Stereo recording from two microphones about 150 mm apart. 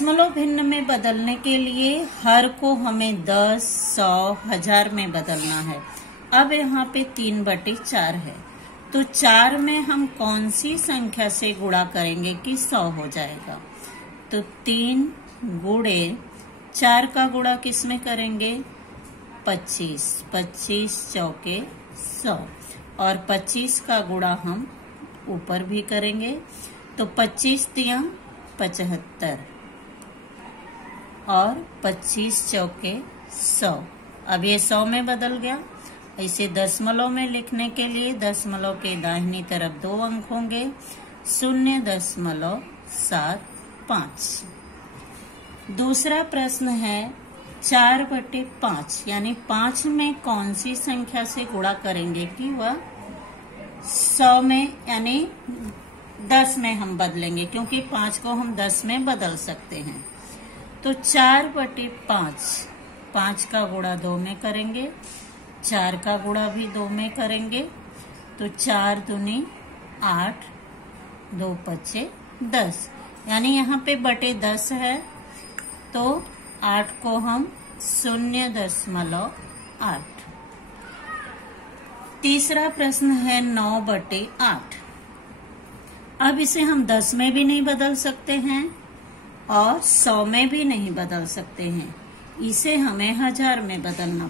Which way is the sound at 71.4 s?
55° left (ahead or behind).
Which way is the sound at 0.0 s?
55° left (ahead or behind).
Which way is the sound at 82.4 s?
55° left (ahead or behind).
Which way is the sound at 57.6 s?
55° left (ahead or behind).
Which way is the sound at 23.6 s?
55° left (ahead or behind).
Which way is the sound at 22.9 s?
50° left (ahead or behind).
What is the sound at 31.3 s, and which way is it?
Speech, 55° left (ahead or behind).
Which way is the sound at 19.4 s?
55° left (ahead or behind).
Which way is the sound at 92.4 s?
60° left (ahead or behind).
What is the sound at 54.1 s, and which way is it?
A woman's voice, 55° left (ahead or behind).